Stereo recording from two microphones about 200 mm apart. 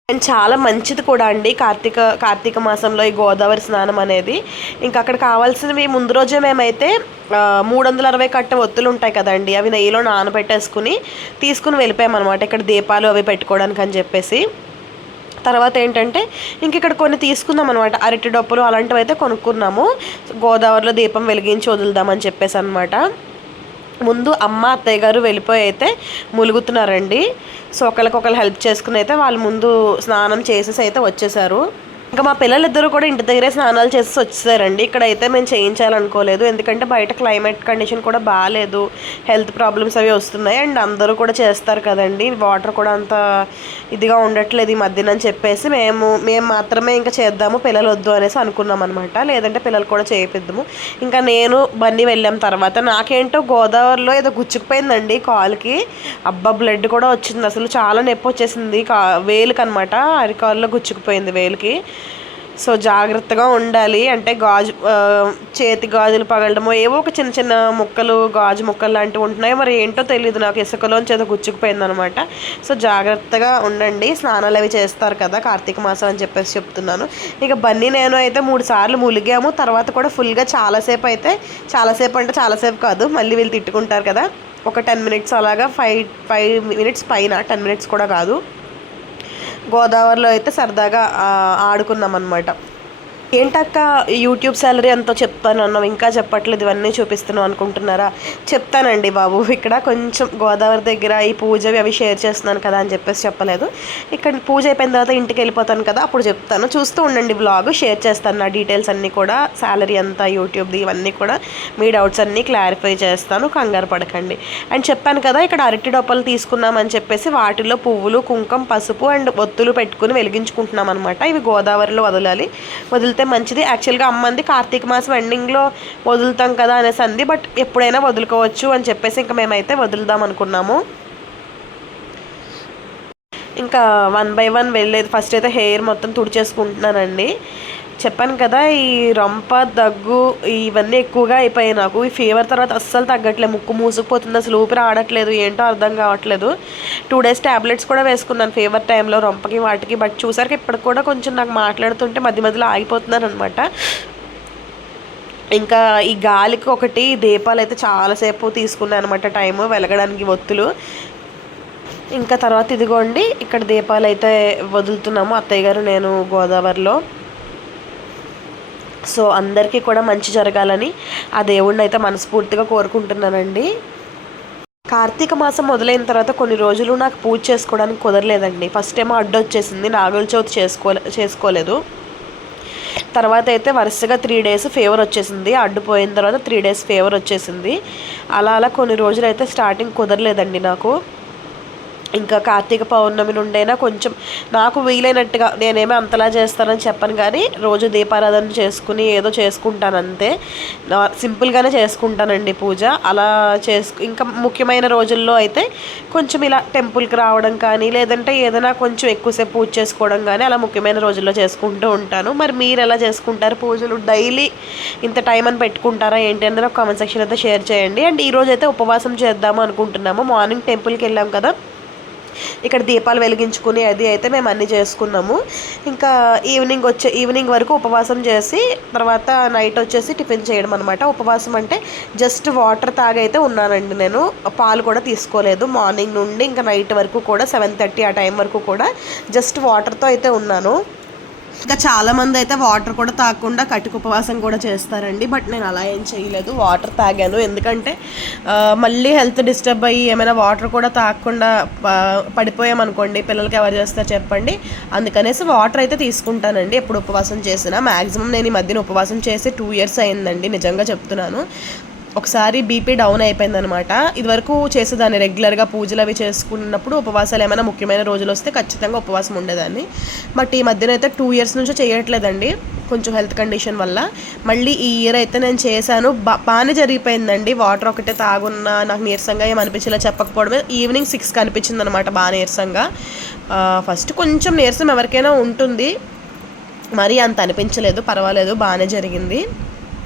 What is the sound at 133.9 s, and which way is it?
A man's voice, 10° left (ahead or behind).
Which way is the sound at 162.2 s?
10° left (ahead or behind).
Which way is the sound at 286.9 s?
10° left (ahead or behind).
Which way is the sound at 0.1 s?
10° left (ahead or behind).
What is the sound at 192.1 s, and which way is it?
A woman's voice, centre (ahead or behind).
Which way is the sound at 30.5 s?
20° left (ahead or behind).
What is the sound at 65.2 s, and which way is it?
Speech, 15° left (ahead or behind).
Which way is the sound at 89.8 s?
20° left (ahead or behind).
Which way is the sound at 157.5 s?
20° left (ahead or behind).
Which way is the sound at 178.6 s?
Centre (ahead or behind).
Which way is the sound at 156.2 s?
Centre (ahead or behind).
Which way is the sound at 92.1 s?
25° left (ahead or behind).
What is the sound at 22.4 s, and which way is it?
A woman's voice, centre (ahead or behind).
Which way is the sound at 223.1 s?
15° left (ahead or behind).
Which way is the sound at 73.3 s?
15° left (ahead or behind).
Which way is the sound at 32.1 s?
5° left (ahead or behind).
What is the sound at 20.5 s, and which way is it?
A woman's voice, centre (ahead or behind).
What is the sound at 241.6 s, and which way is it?
A woman's voice, 10° left (ahead or behind).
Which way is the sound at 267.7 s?
10° left (ahead or behind).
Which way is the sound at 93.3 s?
15° left (ahead or behind).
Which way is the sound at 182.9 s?
Centre (ahead or behind).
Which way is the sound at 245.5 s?
15° left (ahead or behind).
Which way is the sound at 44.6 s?
10° left (ahead or behind).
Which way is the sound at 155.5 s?
Centre (ahead or behind).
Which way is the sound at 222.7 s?
10° left (ahead or behind).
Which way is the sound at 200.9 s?
Centre (ahead or behind).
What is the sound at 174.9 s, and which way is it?
Speech, 15° left (ahead or behind).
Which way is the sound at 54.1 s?
15° left (ahead or behind).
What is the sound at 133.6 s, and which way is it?
A woman's voice, 10° left (ahead or behind).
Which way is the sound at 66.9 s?
5° left (ahead or behind).